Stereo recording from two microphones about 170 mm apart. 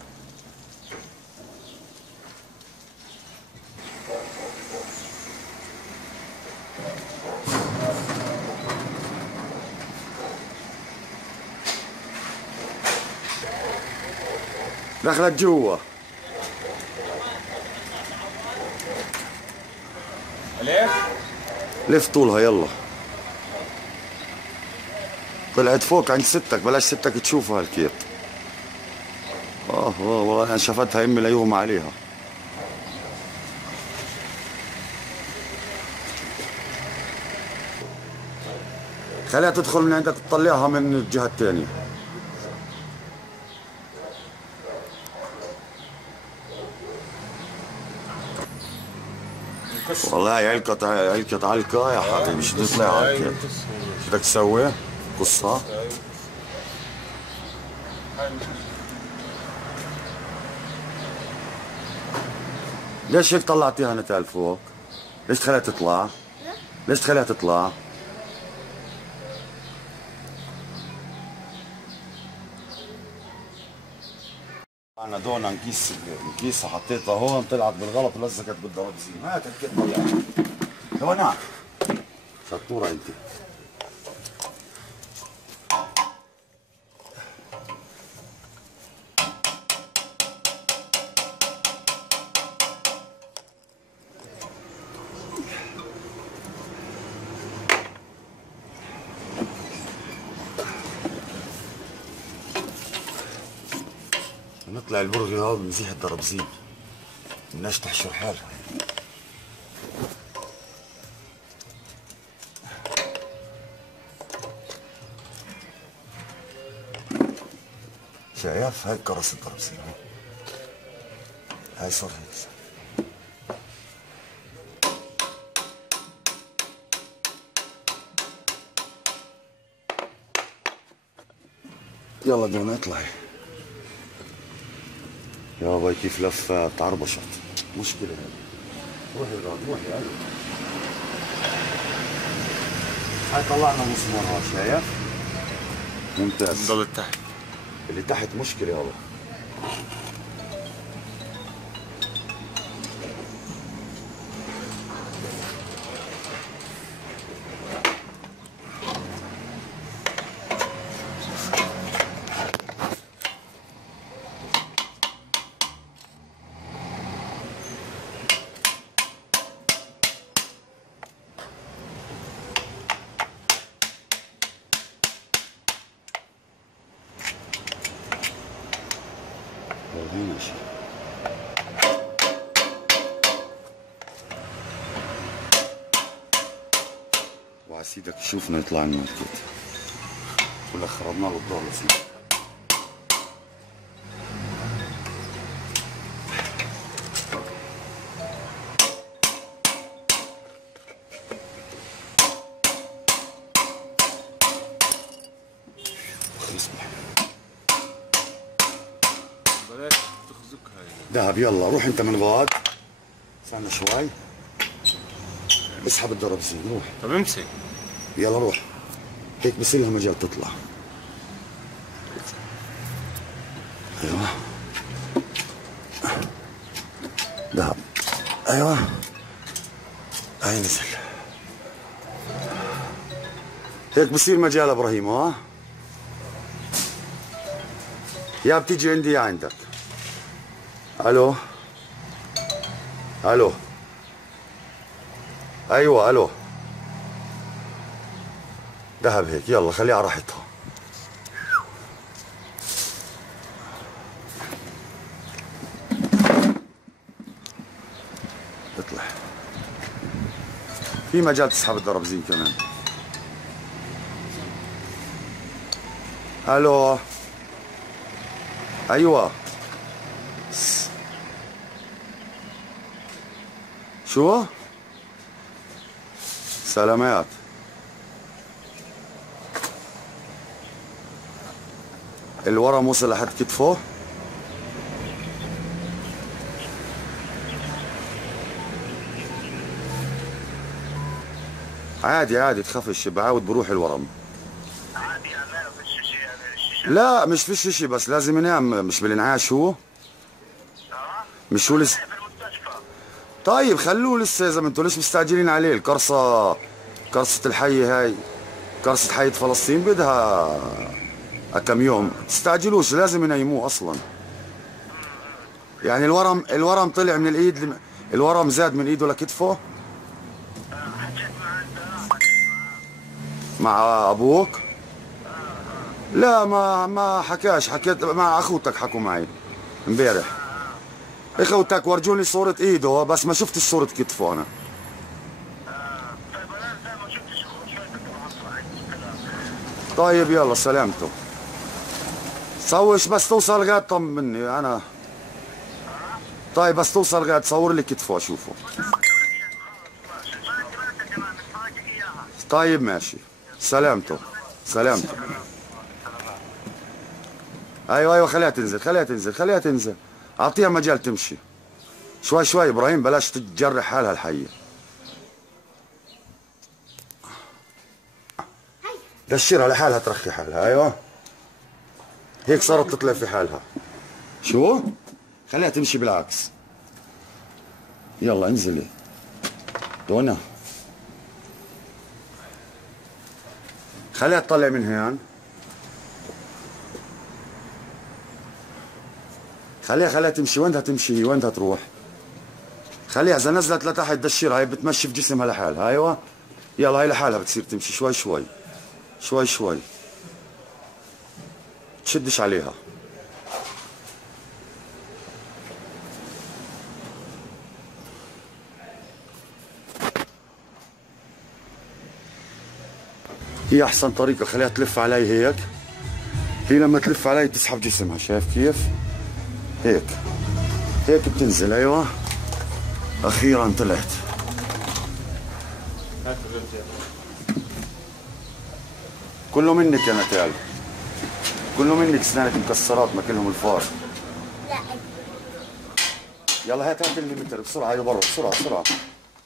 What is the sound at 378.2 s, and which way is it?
Speech, 35° left (ahead or behind).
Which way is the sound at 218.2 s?
45° left (ahead or behind).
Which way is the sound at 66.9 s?
15° right (ahead or behind).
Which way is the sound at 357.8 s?
Centre (ahead or behind).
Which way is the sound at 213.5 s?
45° left (ahead or behind).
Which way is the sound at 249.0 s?
5° left (ahead or behind).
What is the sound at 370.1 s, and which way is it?
Speech, 15° left (ahead or behind).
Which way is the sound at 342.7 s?
Centre (ahead or behind).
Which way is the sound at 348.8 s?
10° left (ahead or behind).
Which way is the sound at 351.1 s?
15° left (ahead or behind).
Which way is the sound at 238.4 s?
10° left (ahead or behind).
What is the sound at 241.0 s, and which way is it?
Speech, 10° left (ahead or behind).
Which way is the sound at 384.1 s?
Centre (ahead or behind).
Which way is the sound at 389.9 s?
20° left (ahead or behind).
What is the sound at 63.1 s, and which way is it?
Speech, 5° right (ahead or behind).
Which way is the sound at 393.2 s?
Centre (ahead or behind).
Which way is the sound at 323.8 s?
5° left (ahead or behind).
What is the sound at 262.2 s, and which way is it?
Speech, 20° left (ahead or behind).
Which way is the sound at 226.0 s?
10° right (ahead or behind).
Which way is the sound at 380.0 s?
40° left (ahead or behind).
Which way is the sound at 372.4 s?
5° left (ahead or behind).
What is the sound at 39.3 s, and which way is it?
A man's voice, centre (ahead or behind).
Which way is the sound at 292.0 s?
Centre (ahead or behind).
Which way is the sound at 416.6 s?
5° right (ahead or behind).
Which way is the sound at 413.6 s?
15° left (ahead or behind).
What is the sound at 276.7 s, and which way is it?
Speech, 5° left (ahead or behind).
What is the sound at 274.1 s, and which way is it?
Speech, 5° left (ahead or behind).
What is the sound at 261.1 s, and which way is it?
Speech, 5° left (ahead or behind).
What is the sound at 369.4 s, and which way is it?
Speech, 15° left (ahead or behind).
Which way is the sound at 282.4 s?
5° left (ahead or behind).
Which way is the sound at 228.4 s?
15° right (ahead or behind).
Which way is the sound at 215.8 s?
35° left (ahead or behind).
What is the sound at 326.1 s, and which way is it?
Speech, centre (ahead or behind).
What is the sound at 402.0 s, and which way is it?
Speech, 5° left (ahead or behind).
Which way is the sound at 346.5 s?
Centre (ahead or behind).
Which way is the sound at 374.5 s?
35° left (ahead or behind).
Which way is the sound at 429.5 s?
Centre (ahead or behind).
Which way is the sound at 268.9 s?
5° left (ahead or behind).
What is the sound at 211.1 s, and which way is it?
Speech, 60° left (ahead or behind).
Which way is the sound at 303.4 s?
Centre (ahead or behind).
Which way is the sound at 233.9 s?
20° left (ahead or behind).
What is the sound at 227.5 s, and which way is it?
Music, 15° right (ahead or behind).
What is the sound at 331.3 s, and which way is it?
Speech, 5° left (ahead or behind).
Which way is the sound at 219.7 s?
50° left (ahead or behind).